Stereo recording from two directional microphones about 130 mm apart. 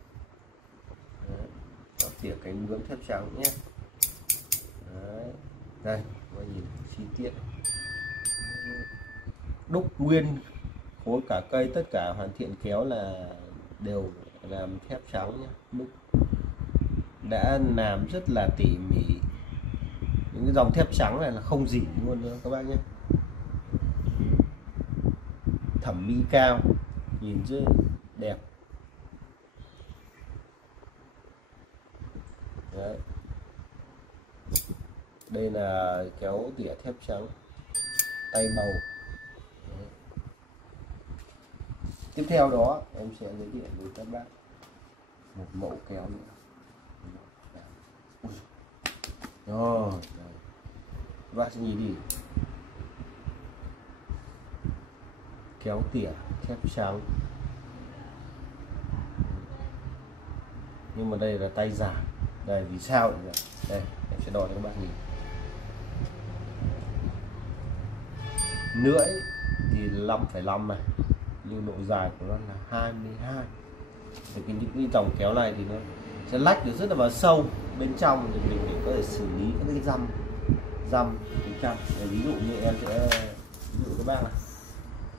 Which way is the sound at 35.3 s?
40° right (ahead or behind).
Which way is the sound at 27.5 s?
35° right (ahead or behind).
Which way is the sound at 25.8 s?
40° right (ahead or behind).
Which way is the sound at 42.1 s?
30° right (ahead or behind).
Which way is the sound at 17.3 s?
35° right (ahead or behind).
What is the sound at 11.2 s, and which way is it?
Speech, 35° right (ahead or behind).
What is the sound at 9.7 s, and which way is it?
A man's voice, 40° right (ahead or behind).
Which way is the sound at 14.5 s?
35° right (ahead or behind).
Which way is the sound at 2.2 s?
15° right (ahead or behind).